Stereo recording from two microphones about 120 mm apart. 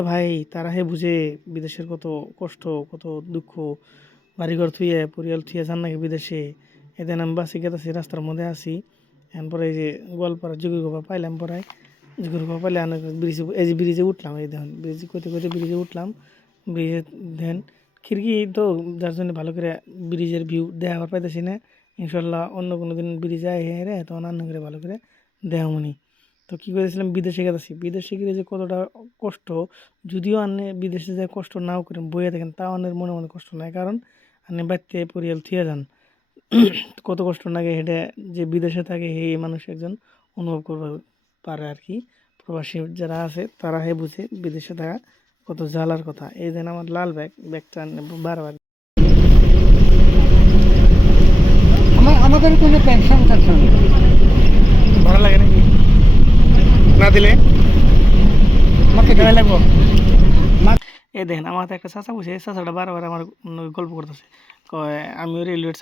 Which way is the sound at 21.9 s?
15° left (ahead or behind).